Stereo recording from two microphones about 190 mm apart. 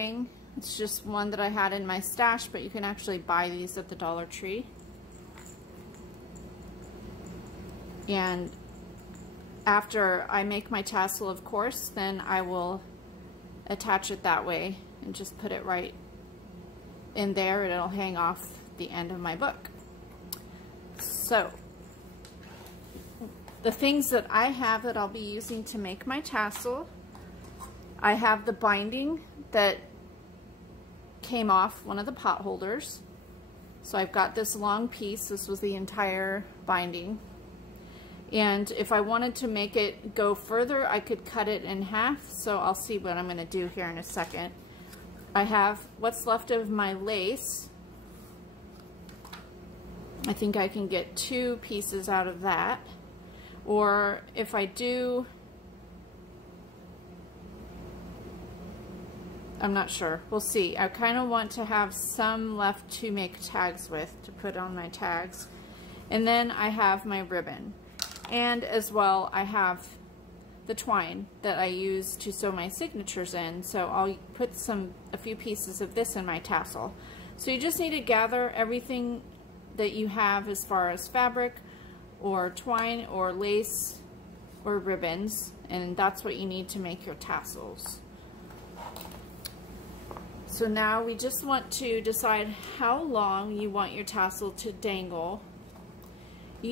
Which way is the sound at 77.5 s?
25° left (ahead or behind).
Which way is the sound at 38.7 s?
25° left (ahead or behind).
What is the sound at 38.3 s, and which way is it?
A woman's voice, 25° left (ahead or behind).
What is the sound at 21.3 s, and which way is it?
A woman's voice, 20° left (ahead or behind).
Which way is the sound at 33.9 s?
20° left (ahead or behind).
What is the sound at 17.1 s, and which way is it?
A woman's voice, 20° left (ahead or behind).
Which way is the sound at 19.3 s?
25° left (ahead or behind).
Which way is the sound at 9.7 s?
25° left (ahead or behind).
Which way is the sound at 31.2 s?
20° left (ahead or behind).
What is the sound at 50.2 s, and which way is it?
A woman's voice, 25° left (ahead or behind).